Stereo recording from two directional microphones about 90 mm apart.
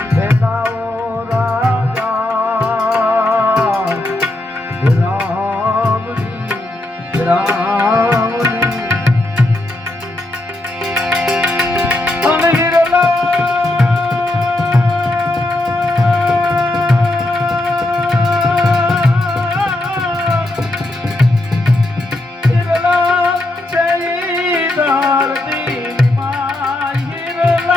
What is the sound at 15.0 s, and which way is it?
Music, 5° right (ahead or behind).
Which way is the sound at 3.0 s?
25° right (ahead or behind).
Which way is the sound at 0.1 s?
20° right (ahead or behind).